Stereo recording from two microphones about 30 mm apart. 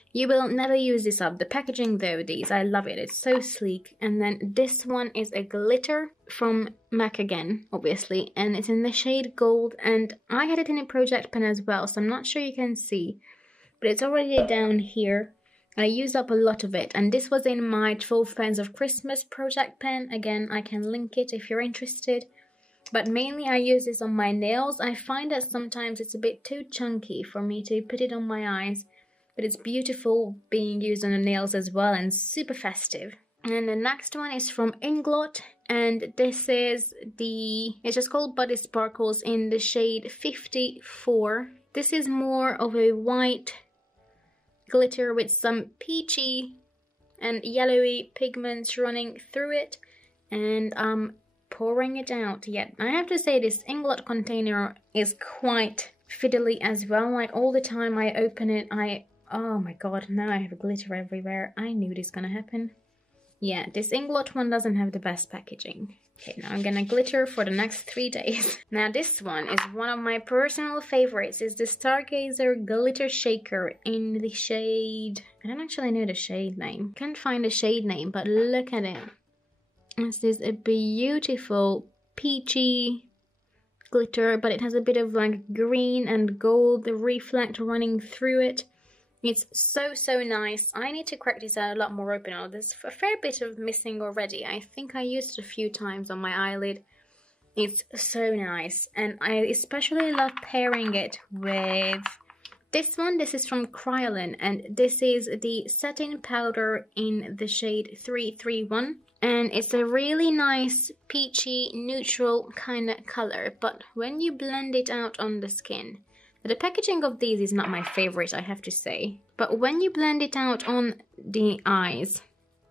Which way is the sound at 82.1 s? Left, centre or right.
Left.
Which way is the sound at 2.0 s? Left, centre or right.
Left.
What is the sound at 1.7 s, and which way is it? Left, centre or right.
Speech, left.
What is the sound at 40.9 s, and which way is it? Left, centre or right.
A woman's voice, left.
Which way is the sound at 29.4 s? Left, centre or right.
Left.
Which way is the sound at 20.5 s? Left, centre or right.
Left.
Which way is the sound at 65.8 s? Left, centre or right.
Left.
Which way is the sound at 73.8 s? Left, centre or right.
Left.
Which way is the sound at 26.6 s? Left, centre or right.
Left.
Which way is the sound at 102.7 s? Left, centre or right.
Left.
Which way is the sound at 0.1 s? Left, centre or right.
Left.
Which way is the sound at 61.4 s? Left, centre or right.
Left.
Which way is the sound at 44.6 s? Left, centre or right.
Left.